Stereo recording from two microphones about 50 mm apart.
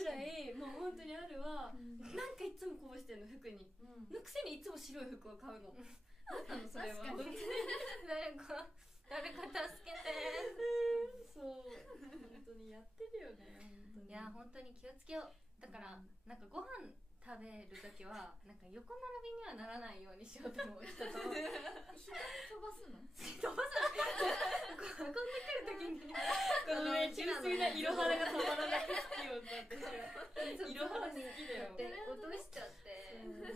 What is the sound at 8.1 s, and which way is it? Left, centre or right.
A woman's voice, centre.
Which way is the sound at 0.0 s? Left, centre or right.
Centre.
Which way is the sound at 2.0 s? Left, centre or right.
Centre.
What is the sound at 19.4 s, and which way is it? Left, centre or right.
Speech, centre.